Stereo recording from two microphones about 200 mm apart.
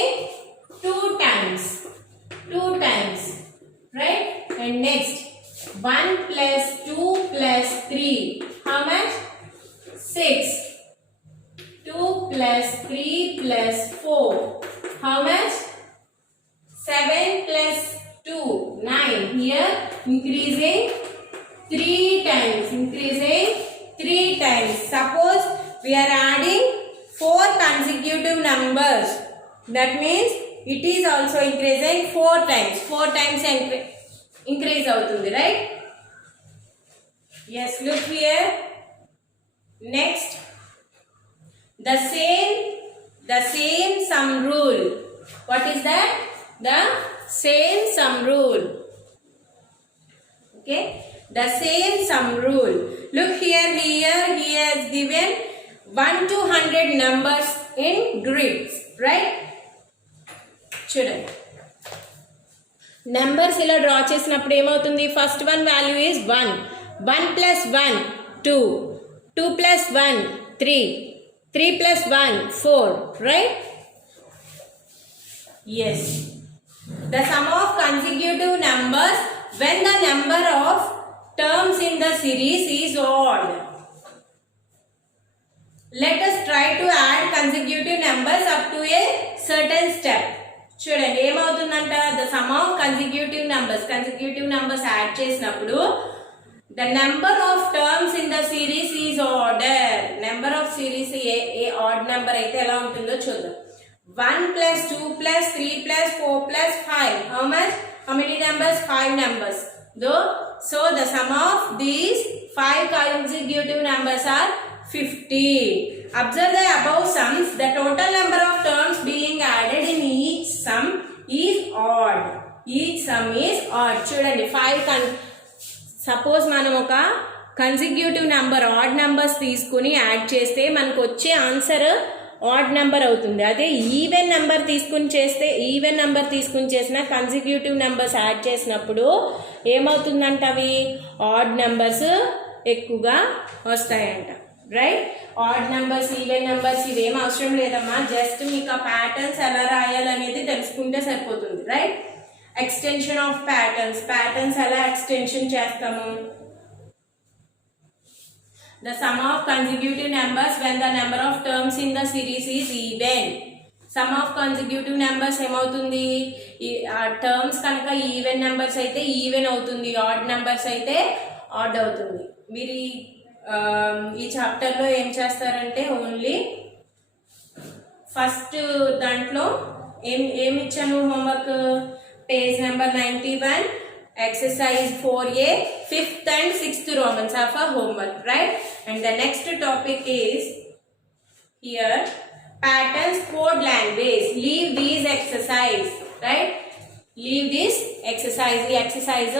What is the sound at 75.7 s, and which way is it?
A woman's voice, centre (ahead or behind).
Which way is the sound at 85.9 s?
Centre (ahead or behind).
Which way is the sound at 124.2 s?
25° right (ahead or behind).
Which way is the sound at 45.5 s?
10° left (ahead or behind).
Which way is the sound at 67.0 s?
35° left (ahead or behind).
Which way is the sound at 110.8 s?
Centre (ahead or behind).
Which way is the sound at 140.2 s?
35° right (ahead or behind).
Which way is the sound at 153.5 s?
Centre (ahead or behind).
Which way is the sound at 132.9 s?
35° right (ahead or behind).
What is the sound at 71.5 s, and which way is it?
A woman's voice, 35° left (ahead or behind).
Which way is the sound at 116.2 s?
Centre (ahead or behind).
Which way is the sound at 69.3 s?
35° left (ahead or behind).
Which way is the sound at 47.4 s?
55° left (ahead or behind).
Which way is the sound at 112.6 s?
Centre (ahead or behind).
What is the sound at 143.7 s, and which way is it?
A woman's voice, 50° right (ahead or behind).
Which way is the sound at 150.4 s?
Centre (ahead or behind).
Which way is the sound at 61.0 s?
Centre (ahead or behind).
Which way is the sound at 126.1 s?
45° right (ahead or behind).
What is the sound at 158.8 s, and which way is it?
A woman's voice, centre (ahead or behind).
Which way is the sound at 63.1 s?
20° left (ahead or behind).